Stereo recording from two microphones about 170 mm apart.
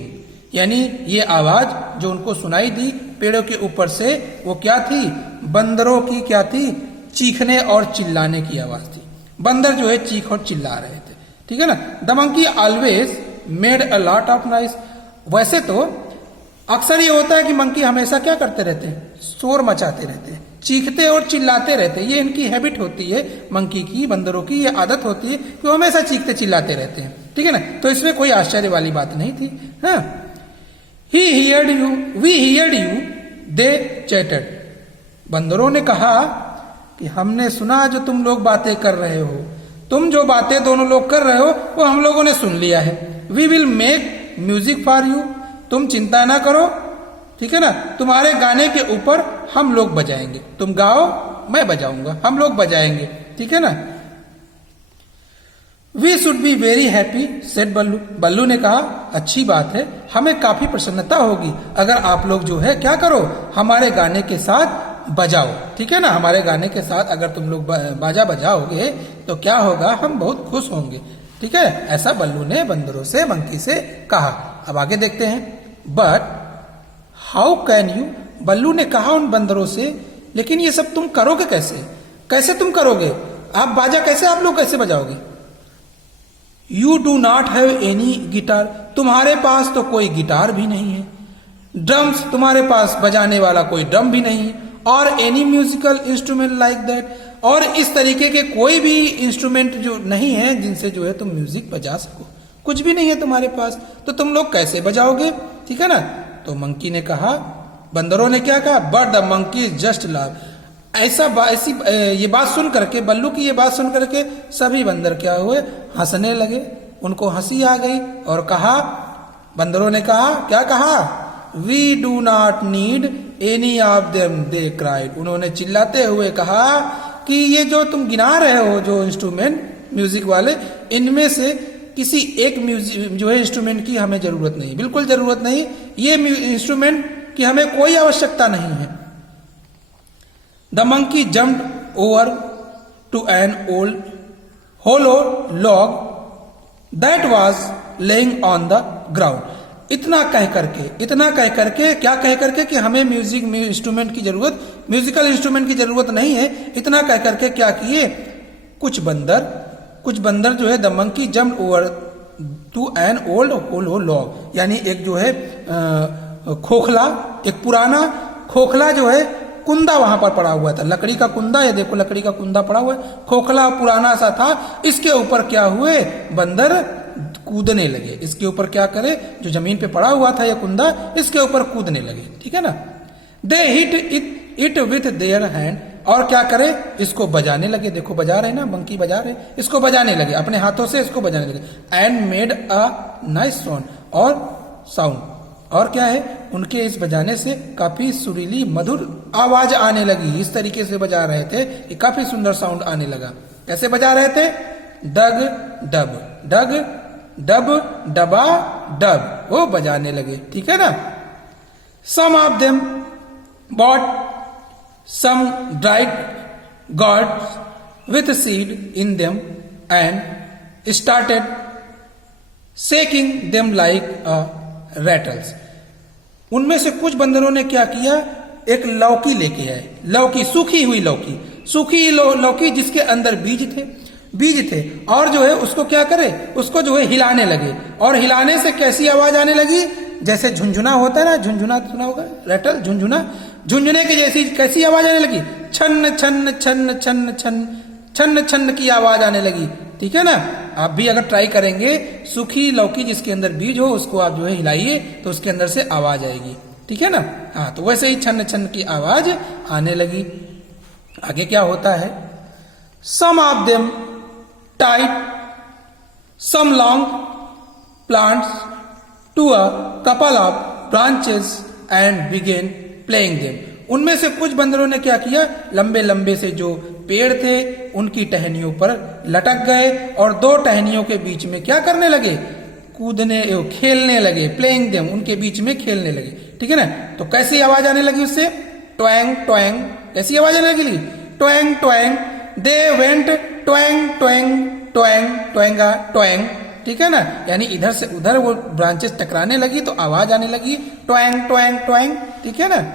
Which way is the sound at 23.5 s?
30° right (ahead or behind).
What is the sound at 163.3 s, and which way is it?
A woman's voice, 30° right (ahead or behind).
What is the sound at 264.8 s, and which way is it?
A man's voice, 25° right (ahead or behind).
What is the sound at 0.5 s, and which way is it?
A man's voice, 25° right (ahead or behind).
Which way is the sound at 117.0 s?
25° right (ahead or behind).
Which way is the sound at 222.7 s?
35° right (ahead or behind).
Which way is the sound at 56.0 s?
30° right (ahead or behind).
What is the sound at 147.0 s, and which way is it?
A man's voice, 30° right (ahead or behind).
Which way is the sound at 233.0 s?
30° right (ahead or behind).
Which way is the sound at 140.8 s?
30° right (ahead or behind).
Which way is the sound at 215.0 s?
30° right (ahead or behind).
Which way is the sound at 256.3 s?
30° right (ahead or behind).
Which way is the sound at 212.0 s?
30° right (ahead or behind).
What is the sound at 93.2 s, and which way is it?
A man's voice, 30° right (ahead or behind).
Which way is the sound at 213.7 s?
30° right (ahead or behind).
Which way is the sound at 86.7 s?
35° right (ahead or behind).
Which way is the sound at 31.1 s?
30° right (ahead or behind).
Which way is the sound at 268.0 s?
30° right (ahead or behind).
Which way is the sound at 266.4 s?
30° right (ahead or behind).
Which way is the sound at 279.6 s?
30° right (ahead or behind).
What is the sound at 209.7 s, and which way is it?
A man's voice, 30° right (ahead or behind).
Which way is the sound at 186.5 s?
30° right (ahead or behind).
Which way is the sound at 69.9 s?
30° right (ahead or behind).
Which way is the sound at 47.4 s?
30° right (ahead or behind).